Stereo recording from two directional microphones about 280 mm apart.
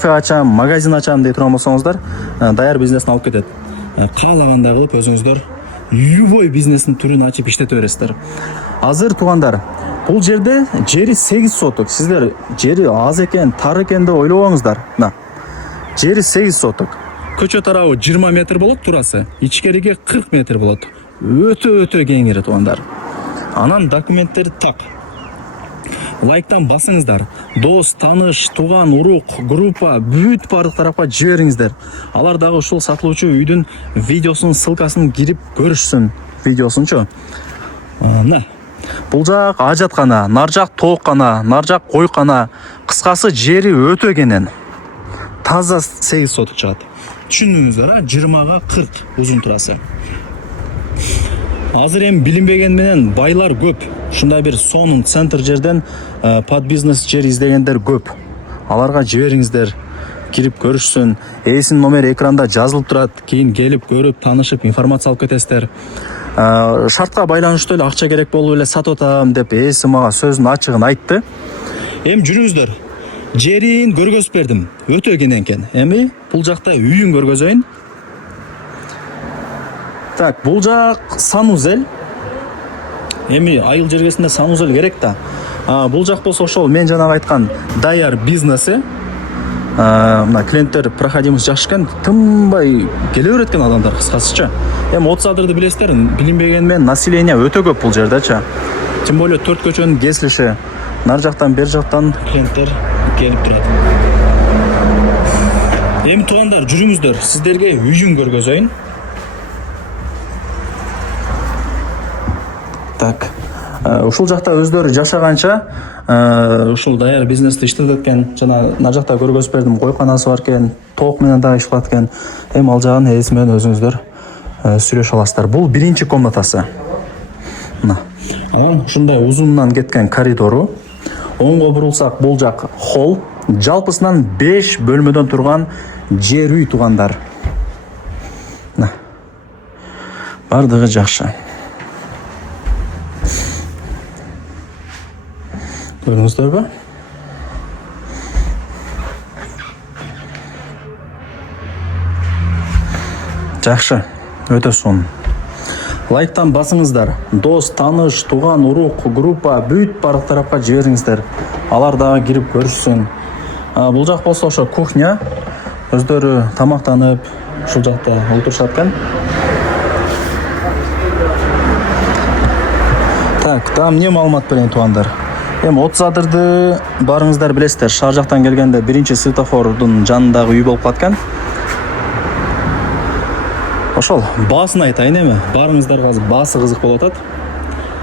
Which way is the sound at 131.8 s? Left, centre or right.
Centre.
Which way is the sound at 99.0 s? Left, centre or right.
Centre.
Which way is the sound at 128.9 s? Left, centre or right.
Left.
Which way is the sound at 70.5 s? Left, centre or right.
Centre.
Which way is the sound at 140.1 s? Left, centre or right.
Centre.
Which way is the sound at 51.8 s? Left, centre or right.
Left.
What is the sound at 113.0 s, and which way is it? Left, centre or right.
Speech, centre.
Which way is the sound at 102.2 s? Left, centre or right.
Left.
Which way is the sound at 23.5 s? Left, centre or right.
Left.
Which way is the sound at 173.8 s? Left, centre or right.
Centre.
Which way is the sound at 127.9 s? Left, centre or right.
Centre.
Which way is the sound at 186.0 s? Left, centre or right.
Left.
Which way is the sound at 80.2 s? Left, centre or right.
Centre.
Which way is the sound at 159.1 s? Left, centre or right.
Centre.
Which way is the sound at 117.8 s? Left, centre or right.
Left.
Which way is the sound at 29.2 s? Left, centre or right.
Left.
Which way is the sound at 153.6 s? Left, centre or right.
Centre.